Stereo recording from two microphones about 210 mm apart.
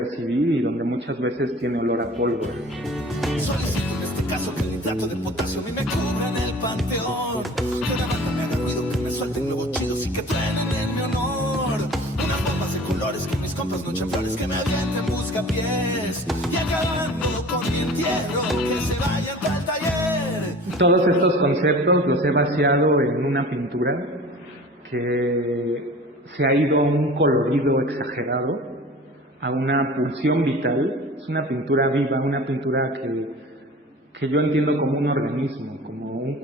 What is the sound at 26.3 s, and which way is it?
A man's voice, 55° right (ahead or behind).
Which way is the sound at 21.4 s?
55° right (ahead or behind).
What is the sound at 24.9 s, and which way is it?
Mantra, 55° right (ahead or behind).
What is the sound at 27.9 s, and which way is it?
A man's voice, 55° right (ahead or behind).